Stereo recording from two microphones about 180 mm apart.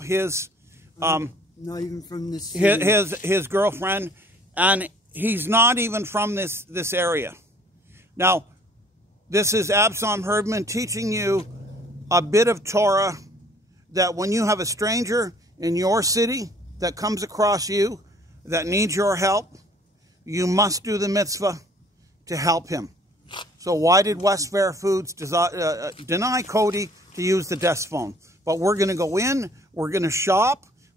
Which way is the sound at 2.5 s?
10° right (ahead or behind).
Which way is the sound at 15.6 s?
20° right (ahead or behind).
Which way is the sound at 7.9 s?
15° right (ahead or behind).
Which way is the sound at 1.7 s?
20° left (ahead or behind).